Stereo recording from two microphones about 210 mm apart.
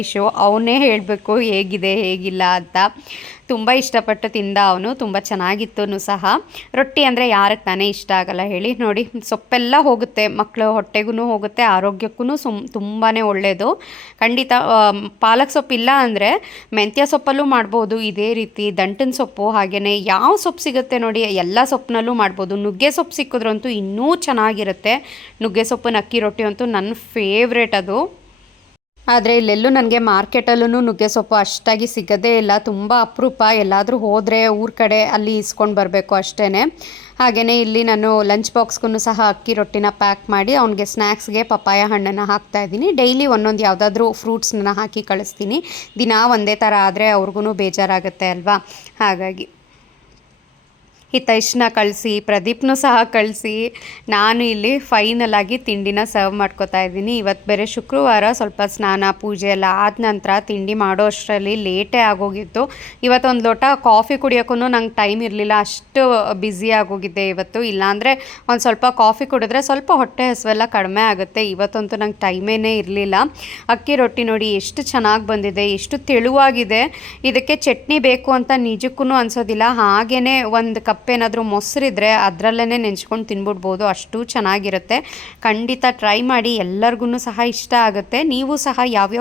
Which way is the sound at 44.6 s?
20° left (ahead or behind).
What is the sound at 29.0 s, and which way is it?
Speech, 20° left (ahead or behind).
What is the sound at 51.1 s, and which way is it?
A woman's voice, 10° left (ahead or behind).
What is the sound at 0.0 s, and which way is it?
A woman's voice, 10° left (ahead or behind).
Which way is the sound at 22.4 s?
Centre (ahead or behind).